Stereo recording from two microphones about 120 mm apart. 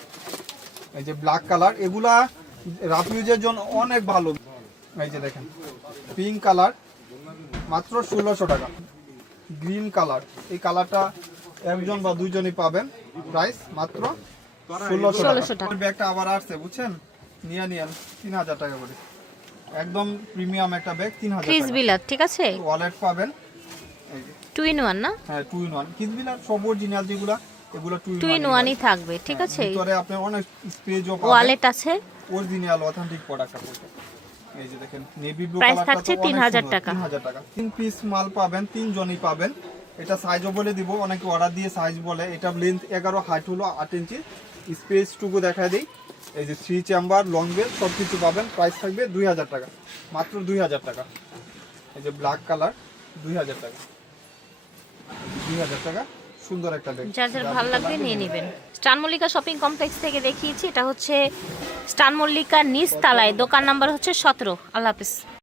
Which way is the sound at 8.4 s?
20° right (ahead or behind).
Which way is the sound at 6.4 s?
35° right (ahead or behind).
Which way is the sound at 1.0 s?
35° right (ahead or behind).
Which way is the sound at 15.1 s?
30° left (ahead or behind).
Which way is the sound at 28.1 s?
10° left (ahead or behind).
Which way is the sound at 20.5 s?
25° right (ahead or behind).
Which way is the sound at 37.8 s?
15° right (ahead or behind).